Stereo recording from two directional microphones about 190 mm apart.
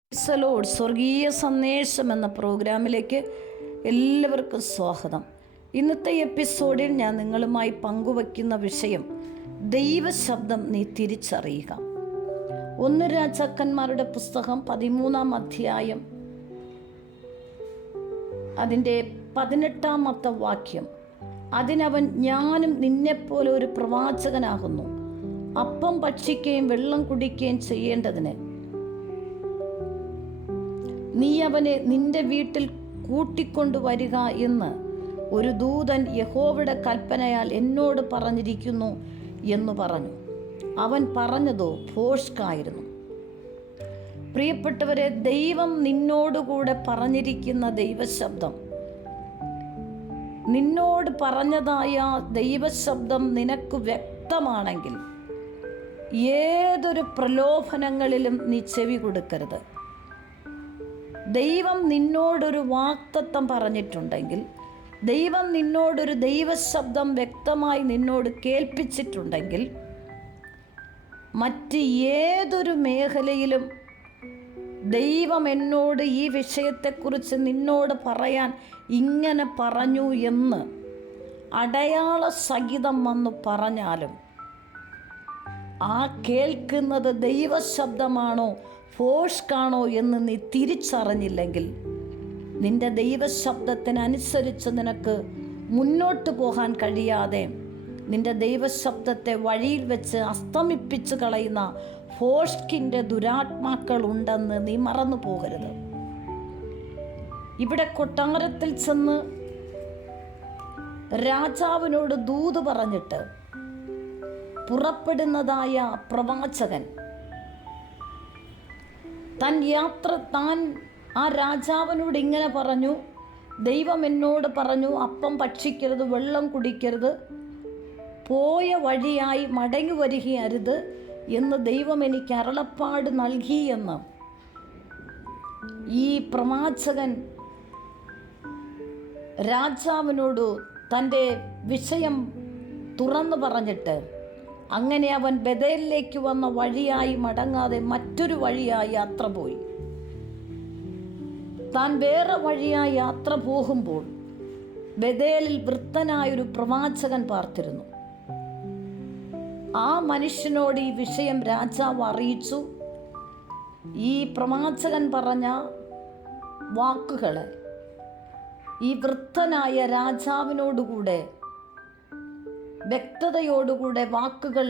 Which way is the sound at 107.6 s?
30° right (ahead or behind).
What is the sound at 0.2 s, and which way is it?
A woman's voice, 35° right (ahead or behind).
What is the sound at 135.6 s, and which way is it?
A man's voice, 30° right (ahead or behind).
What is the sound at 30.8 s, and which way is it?
Speech, 35° right (ahead or behind).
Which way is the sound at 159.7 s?
30° right (ahead or behind).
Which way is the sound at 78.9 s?
20° right (ahead or behind).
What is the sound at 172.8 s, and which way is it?
A woman's voice, 25° right (ahead or behind).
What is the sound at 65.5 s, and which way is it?
Speech, 30° right (ahead or behind).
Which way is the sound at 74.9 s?
30° right (ahead or behind).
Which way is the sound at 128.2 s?
30° right (ahead or behind).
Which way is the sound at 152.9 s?
30° right (ahead or behind).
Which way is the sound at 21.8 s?
35° right (ahead or behind).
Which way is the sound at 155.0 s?
30° right (ahead or behind).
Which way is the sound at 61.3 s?
35° right (ahead or behind).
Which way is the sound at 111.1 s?
30° right (ahead or behind).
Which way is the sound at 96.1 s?
35° right (ahead or behind).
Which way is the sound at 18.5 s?
35° right (ahead or behind).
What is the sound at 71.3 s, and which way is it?
Speech, 30° right (ahead or behind).